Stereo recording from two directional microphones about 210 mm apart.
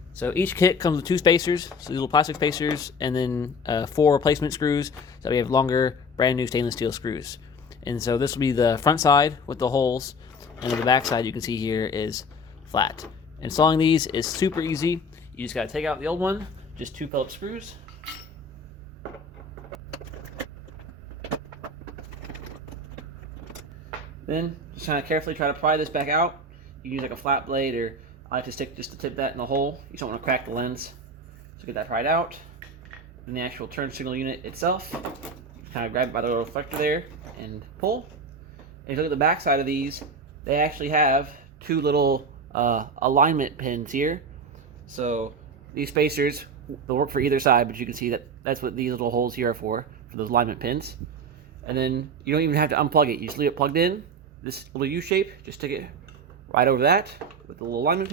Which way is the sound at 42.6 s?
40° right (ahead or behind).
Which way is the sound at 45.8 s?
50° right (ahead or behind).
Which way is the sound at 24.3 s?
45° right (ahead or behind).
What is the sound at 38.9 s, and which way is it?
Speech, 45° right (ahead or behind).